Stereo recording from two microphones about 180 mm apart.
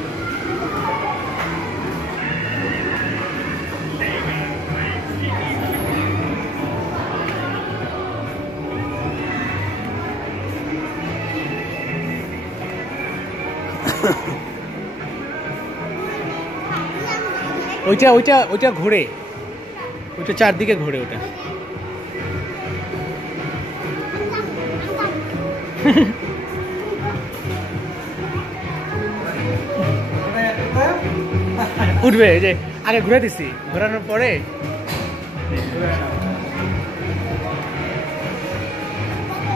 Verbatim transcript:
ওইটা ওইটা ওইটা ঘুরে ওইটা চারদিকে ঘুরে ওটা উঠবে যে আগে ঘুরে দিছি ঘোরানোর পরে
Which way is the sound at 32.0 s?
Centre (ahead or behind).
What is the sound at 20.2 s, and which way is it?
Speech, 5° left (ahead or behind).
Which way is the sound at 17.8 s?
15° left (ahead or behind).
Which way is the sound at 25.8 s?
5° left (ahead or behind).